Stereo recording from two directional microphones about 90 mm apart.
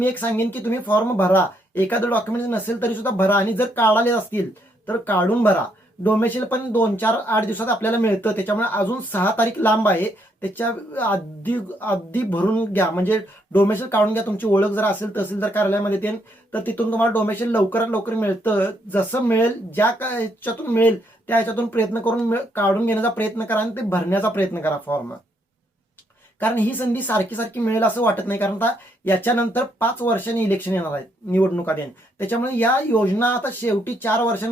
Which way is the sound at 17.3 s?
20° left (ahead or behind).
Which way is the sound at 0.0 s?
20° left (ahead or behind).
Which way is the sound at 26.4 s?
20° left (ahead or behind).